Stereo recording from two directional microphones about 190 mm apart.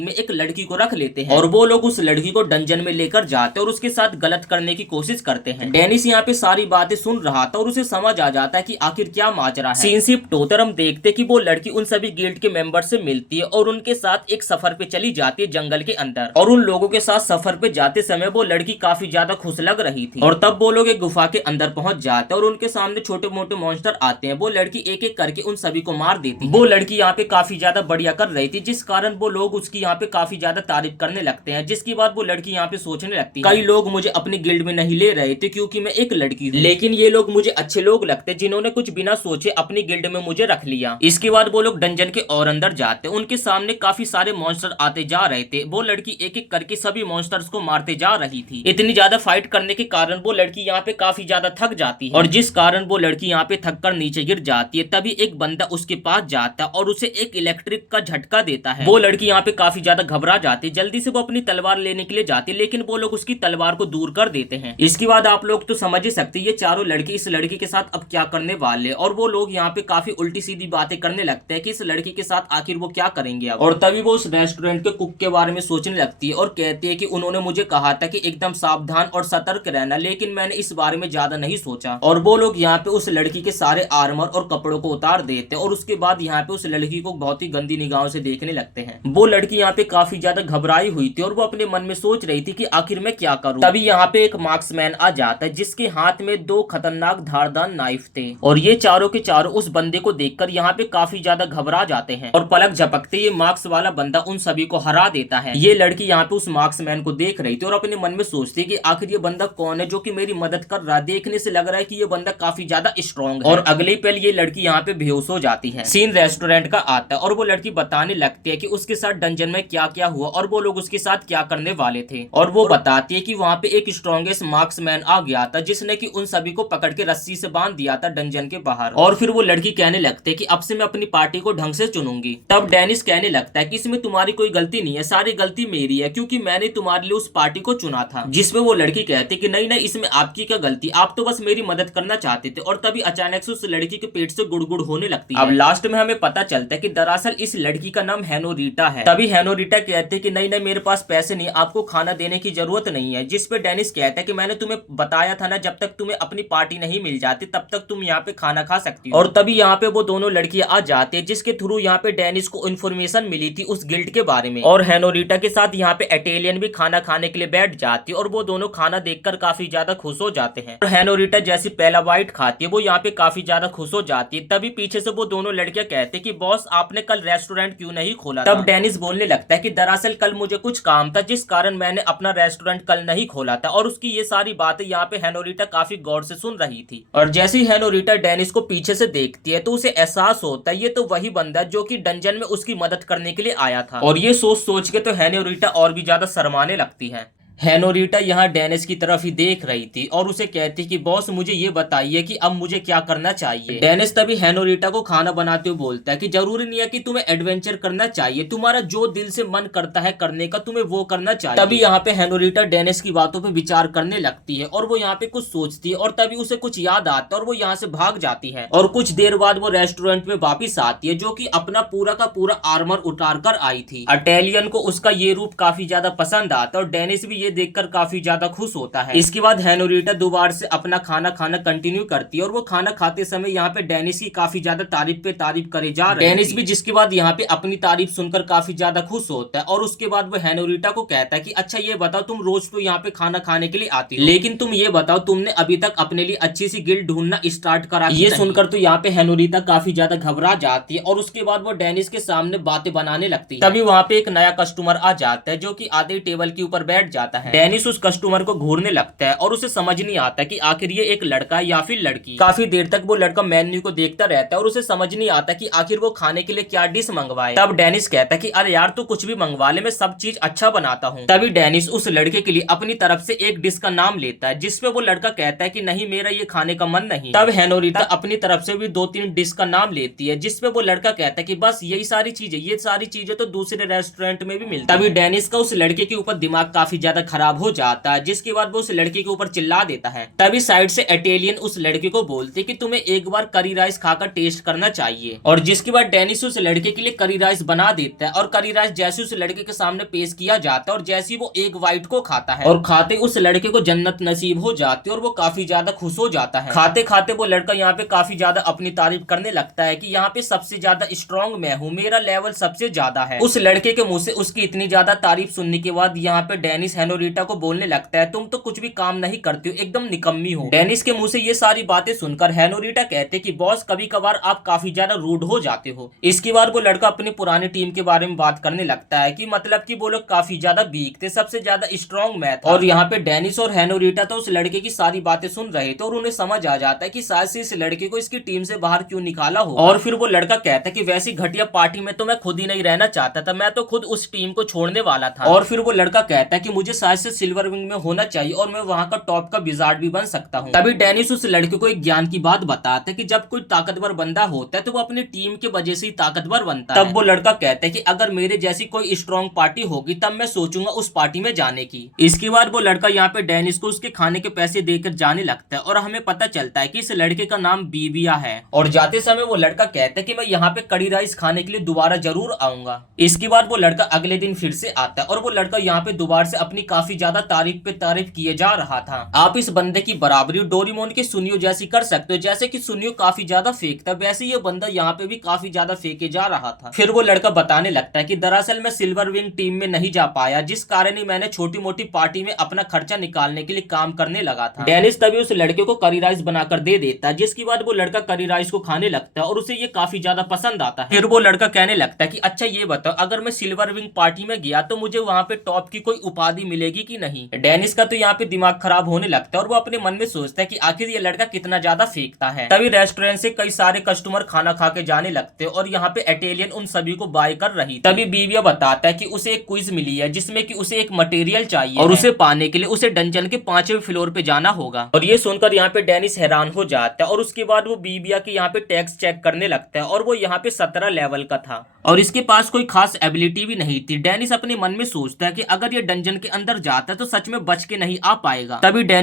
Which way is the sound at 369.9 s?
15° left (ahead or behind).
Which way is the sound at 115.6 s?
15° left (ahead or behind).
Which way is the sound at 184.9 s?
10° left (ahead or behind).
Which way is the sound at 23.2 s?
10° left (ahead or behind).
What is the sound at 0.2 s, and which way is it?
Speech, 15° left (ahead or behind).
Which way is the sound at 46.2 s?
10° left (ahead or behind).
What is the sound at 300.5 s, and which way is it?
Speech, 20° left (ahead or behind).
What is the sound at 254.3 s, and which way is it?
Speech, 20° left (ahead or behind).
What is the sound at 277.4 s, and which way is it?
Speech, 20° left (ahead or behind).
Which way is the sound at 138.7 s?
15° left (ahead or behind).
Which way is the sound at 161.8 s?
15° left (ahead or behind).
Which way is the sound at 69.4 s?
15° left (ahead or behind).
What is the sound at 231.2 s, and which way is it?
Speech, 15° left (ahead or behind).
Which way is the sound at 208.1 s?
20° left (ahead or behind).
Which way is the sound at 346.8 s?
15° left (ahead or behind).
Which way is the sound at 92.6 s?
10° left (ahead or behind).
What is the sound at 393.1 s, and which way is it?
Speech, 15° left (ahead or behind).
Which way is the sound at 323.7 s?
15° left (ahead or behind).